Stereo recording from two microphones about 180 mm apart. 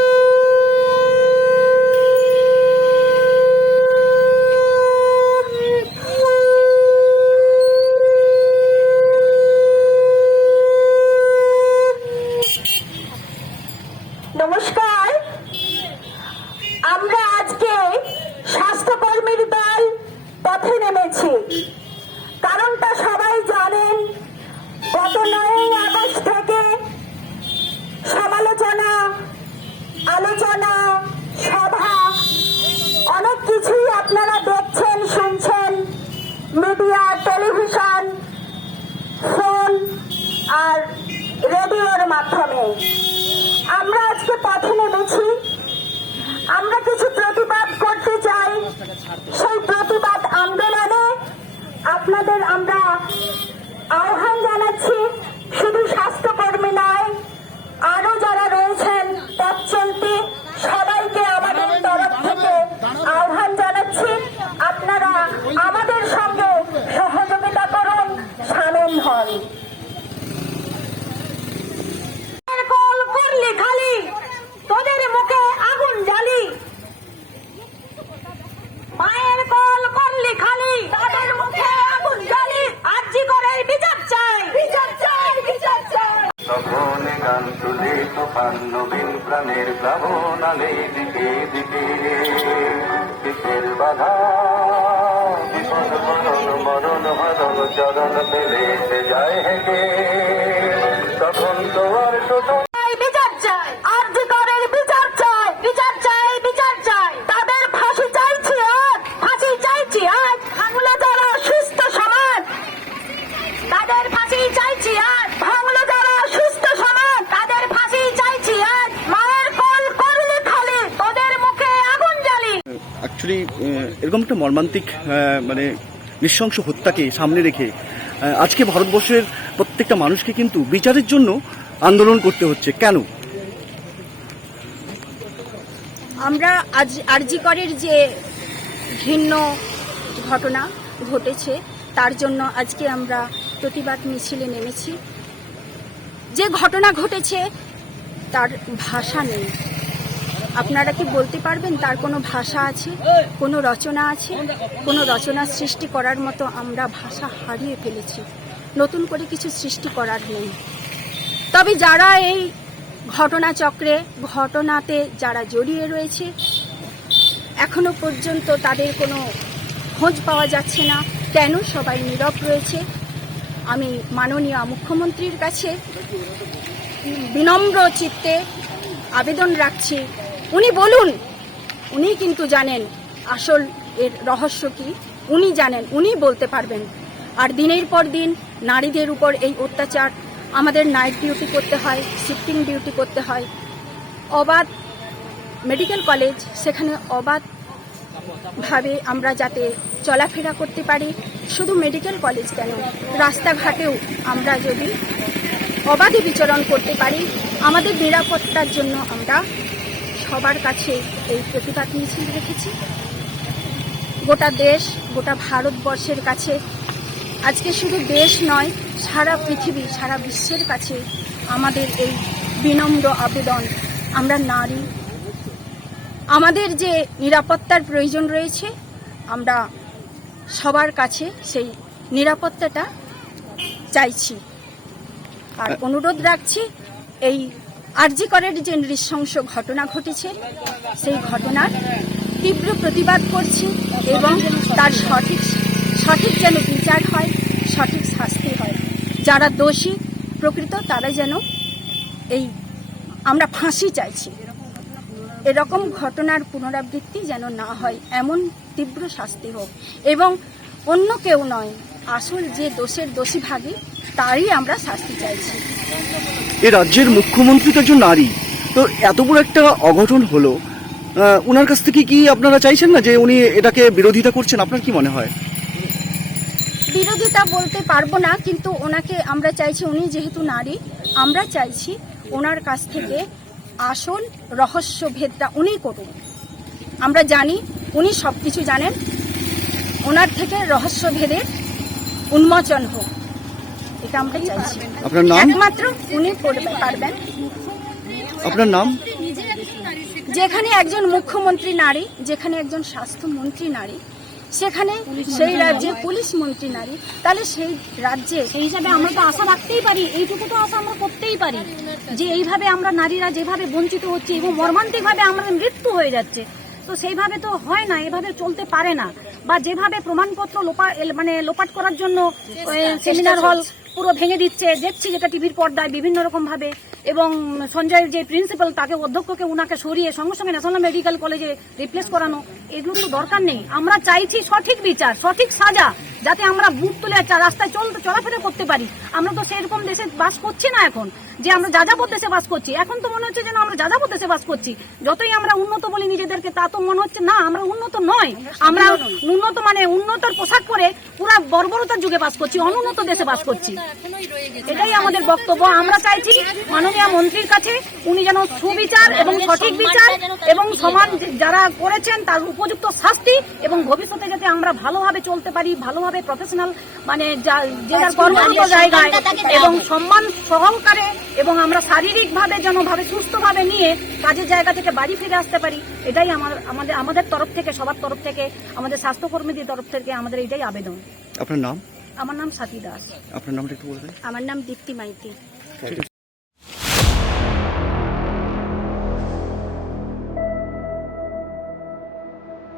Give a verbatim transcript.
নমস্কার। আমরা আজকে স্বাস্থ্যকর্মীর দল পথে নেমেছি, কারণটা সবাই জানেন। গত নয়ই আগস্ট থেকে সমালোচনা, আলোচনা, সভা, অনেক কিছুই আপনারা দেখছেন, শুনছেন, মিডিয়া, টেলিভিশন, ফোন আর রেডিওর মাধ্যমে। আমরা আজকে পথে নেমেছি, আমরা কিছু প্রতিবাদ করতে চাই। সেই প্রতিবাদ আন্দোলনে আপনাদের আমরা আহ্বান জানাচ্ছি। শুধু স্বাস্থ্যকর্মী নয়, আরো যারা রয়েছেন পথ চলতি, সবাইকে আমাদের তরফ থেকে আহ্বান জানাচ্ছি, আপনারা আমাদের সঙ্গে সহযোগিতা করুন, সামিল হন। খালি তোদের মুখে আগুন জ্বালি, মায়ের কল করলি খালি তাদের মুখে আগুন জ্বালি। আরজি করে বিচার চাই, বিচার চাই, বিচার চাই। তখন গান তুলে তুফান নবীন প্রাণের প্লাবন আলে দিকে দিকে কিসের বাধা বিপদ মরণ মরণ হরণ চরণ পেলে সে যায় হেঁটে। তখন তো আর শোষণ এরকম একটা মর্মান্তিক মানে নৃশংস হত্যাকে সামনে রেখে আজকে ভারতবর্ষের প্রত্যেকটা মানুষকে কিন্তু বিচারের জন্য আন্দোলন করতে হচ্ছে। কেন? আমরা আজ আরজি করের যে ঘৃণ্য ঘটনা ঘটেছে তার জন্য আজকে আমরা প্রতিবাদ মিছিলে নেমেছি। যে ঘটনা ঘটেছে তার ভাষা নেই। আপনারা কি বলতে পারবেন তার কোনো ভাষা আছে, কোনো রচনা আছে? কোনো রচনা সৃষ্টি করার মতো আমরা ভাষা হারিয়ে ফেলেছি। নতুন করে কিছু সৃষ্টি করার নেই। তবে যারা এই ঘটনাচক্রে, ঘটনাতে যারা জড়িয়ে রয়েছে, এখনো পর্যন্ত তাদের কোনো খোঁজ পাওয়া যাচ্ছে না। কেন সবাই নীরব রয়েছে? আমি মাননীয় মুখ্যমন্ত্রীর কাছে বিনম্র চিত্তে আবেদন রাখছি, উনি বলুন। উনি কিন্তু জানেন আসল এর রহস্য কি, উনি জানেন, উনি বলতে পারবেন। আর দিনের পর দিন নারীদের উপর এই অত্যাচার, আমাদের নাইট ডিউটি করতে হয়, শিফটিং ডিউটি করতে হয়, অবাধ মেডিকেল কলেজ, সেখানে অবাধ ভাবে আমরা যাতে চলাফেরা করতে পারি। শুধু মেডিকেল কলেজ কেন, রাস্তাঘাটেও আমরা যদি অবাধে বিচরণ করতে পারি, আমাদের নিরাপত্তার জন্য আমরা সবার কাছে এই প্রতিবাদ মিছিল রেখেছি। গোটা দেশ, গোটা ভারতবর্ষের কাছে, আজকে শুধু দেশ নয়, সারা পৃথিবী, সারা বিশ্বের কাছে আমাদের এই বিনম্র আবেদন, আমরা নারী, আমাদের যে নিরাপত্তার প্রয়োজন রয়েছে, আমরা সবার কাছে সেই নিরাপত্তাটা চাইছি। আর অনুরোধ রাখছি, এই আরজি করের যে নৃশংস ঘটনা ঘটেছে, সেই ঘটনার তীব্র প্রতিবাদ করছি এবং তার সঠিক সঠিক যেন বিচার হয়, সঠিক শাস্তি হয়। যারা দোষী প্রকৃত তারা যেন, এই আমরা ফাঁসি চাইছি, এরকম ঘটনার পুনরাবৃত্তি যেন না হয়, এমন তীব্র শাস্তি হোক। এবং অন্য কেউ নয়, আসল যে দোষের দোষী ভাগী তারই আমরা শাস্তি চাইছি। এই রাজ্যের মুখ্যমন্ত্রী তো একজন নারী, তো এত বড় একটা অঘটন হলো, ওনার কাছ থেকে কি আপনারা চাইছেন না যে উনি এটাকে বিরোধিতা করছেন? আপনার কি মনে হয়? বিরোধিতা বলতে পারবো না, কিন্তু ওনাকে আমরা চাইছি, উনি যেহেতু নারী, আমরা চাইছি ওনার কাছ থেকে আসল রহস্য ভেদটা উনি করুন। আমরা জানি উনি সব কিছু জানেন, ওনার থেকে রহস্য ভেদের উন্মোচন হোক, এটা আমরা চাইছি। আপনার নাম? একমাত্র উনি পারবেন। আপনার নাম? যেখানে একজন মুখ্যমন্ত্রী নারী, যেখানে একজন স্বাস্থ্যমন্ত্রী নারী, সেখানে সেই রাজ্যে পুলিশ মন্ত্রী নারী, তাহলে সেই রাজ্যে সেই হিসাবে আমরা তো আশা রাখতেই পারি, এইটুকু তো আশা আমরা করতেই পারি যে এইভাবে আমরা নারীরা যেভাবে বঞ্চিত হচ্ছে এবং মর্মান্তিকভাবে আমাদের মৃত্যু হয়ে যাচ্ছে, তো সেইভাবে তো হয় না, এভাবে চলতে পারে না। বা যেভাবে প্রমাণপত্র লোপা মানে লোপাট করার জন্য সেমিনার হল পুরো ভেঙে দিচ্ছে, দেখছি যেটা টিভির পর্দায় বিভিন্ন রকম ভাবে, এবং সঞ্জয়ের যে প্রিন্সিপাল তাকে অধ্যক্ষকে উনাকে সরিয়ে সঙ্গে সঙ্গে ন্যাশনাল মেডিকেল কলেজে রিপ্লেস করানো, এগুলো তো দরকার নেই। আমরা চাইছি সঠিক বিচার, সঠিক সাজা, যাতে আমরা বুক তুলে রাস্তায় চলতে চলাফেরা করতে পারি। আমরা তো সেরকম দেশে বাস করছি না এখন, যে আমরা যাযাবর দেশে বাস করছি। এখন তো মনে হচ্ছে যেন আমরা যাযাবর দেশে বাস করছি। যতই আমরা উন্নত বলি নিজেদেরকে, তা তো মনে হচ্ছে না, আমরা উন্নত নয়। আমরা উন্নত মানে উন্নতর পোশাক পরে পুরা বর্বরতার যুগে বাস করছি, অনুন্নত দেশে বাস করছি। এটাই আমাদের বক্তব্য। আমরা চাইছি মাননীয় মন্ত্রীর কাছে উনি যেন সুবিচার এবং সঠিক বিচার এবং সমান যারা করেছেন তার উপযুক্ত শাস্তি, এবং ভবিষ্যতে যাতে আমরা ভালোভাবে চলতে পারি, ভালোভাবে প্রফেশনাল মানে যে যার কর্মরত জায়গায় এবং সম্মান সহকারে, এবং আমরা শারীরিকভাবে যেন ভাবে সুস্থভাবে নিয়ে কাজের জায়গা থেকে বাড়ি ফিরে আসতে পারি। এটাই আমার আমাদের আমাদের তরফ থেকে, সবার তরফ থেকে, আমাদের স্বাস্থ্যকর্মীদের তরফ থেকে আমাদের এটাই আবেদন। আপনার নাম? আমার নাম সাথী দাস। আপনার নামটা একটু বলবেন? আমার নাম দীপ্তি মাইতি।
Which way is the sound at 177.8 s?
Centre (ahead or behind).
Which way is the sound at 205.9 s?
20° left (ahead or behind).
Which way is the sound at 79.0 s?
30° left (ahead or behind).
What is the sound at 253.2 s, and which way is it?
Speech, 5° left (ahead or behind).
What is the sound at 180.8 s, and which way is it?
Speech, centre (ahead or behind).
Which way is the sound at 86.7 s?
25° left (ahead or behind).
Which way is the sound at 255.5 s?
5° left (ahead or behind).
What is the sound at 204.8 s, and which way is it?
Speech, 90° left.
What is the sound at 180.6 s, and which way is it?
Speech, 25° left (ahead or behind).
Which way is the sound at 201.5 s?
25° left (ahead or behind).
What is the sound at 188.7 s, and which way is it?
Speech, centre (ahead or behind).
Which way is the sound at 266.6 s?
5° left (ahead or behind).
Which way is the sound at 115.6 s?
Centre (ahead or behind).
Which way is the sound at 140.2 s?
5° left (ahead or behind).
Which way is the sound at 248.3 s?
85° left.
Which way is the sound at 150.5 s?
Centre (ahead or behind).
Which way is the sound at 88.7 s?
15° left (ahead or behind).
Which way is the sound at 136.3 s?
Centre (ahead or behind).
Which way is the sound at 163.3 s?
5° left (ahead or behind).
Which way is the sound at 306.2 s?
25° left (ahead or behind).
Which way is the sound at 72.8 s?
30° left (ahead or behind).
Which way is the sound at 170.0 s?
Centre (ahead or behind).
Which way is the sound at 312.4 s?
15° right (ahead or behind).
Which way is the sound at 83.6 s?
35° left (ahead or behind).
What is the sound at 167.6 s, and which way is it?
Speech, 5° left (ahead or behind).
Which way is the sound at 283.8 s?
Centre (ahead or behind).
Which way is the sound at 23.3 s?
35° left (ahead or behind).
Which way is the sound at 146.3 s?
Centre (ahead or behind).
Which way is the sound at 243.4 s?
25° left (ahead or behind).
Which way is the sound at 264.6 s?
Centre (ahead or behind).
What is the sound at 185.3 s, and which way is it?
A woman's voice, 25° left (ahead or behind).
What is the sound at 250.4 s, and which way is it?
Speech, centre (ahead or behind).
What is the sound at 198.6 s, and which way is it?
Speech, 5° left (ahead or behind).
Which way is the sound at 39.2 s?
10° left (ahead or behind).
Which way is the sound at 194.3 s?
Centre (ahead or behind).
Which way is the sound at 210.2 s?
10° left (ahead or behind).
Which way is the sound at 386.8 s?
Centre (ahead or behind).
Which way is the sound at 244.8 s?
Centre (ahead or behind).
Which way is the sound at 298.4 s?
5° left (ahead or behind).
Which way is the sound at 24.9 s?
20° left (ahead or behind).